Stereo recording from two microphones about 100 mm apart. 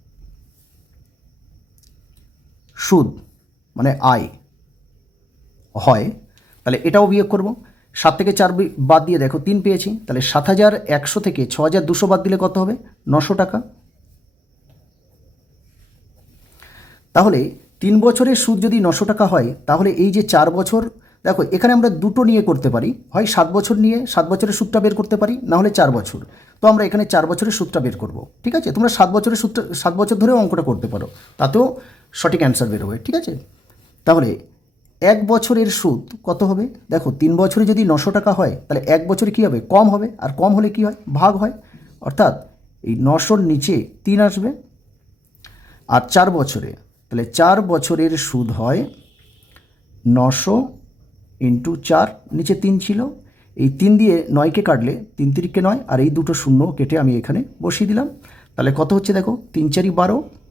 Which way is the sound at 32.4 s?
25° left (ahead or behind).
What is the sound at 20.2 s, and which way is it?
Speech, 30° left (ahead or behind).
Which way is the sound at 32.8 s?
40° left (ahead or behind).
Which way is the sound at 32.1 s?
5° left (ahead or behind).